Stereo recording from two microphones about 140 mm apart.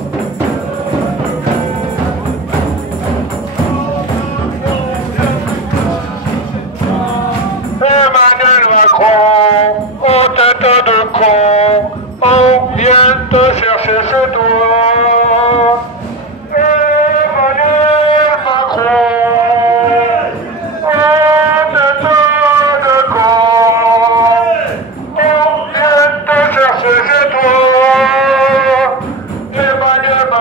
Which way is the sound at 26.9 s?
90° left.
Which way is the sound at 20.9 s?
20° right (ahead or behind).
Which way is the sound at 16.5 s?
80° left.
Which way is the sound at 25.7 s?
25° left (ahead or behind).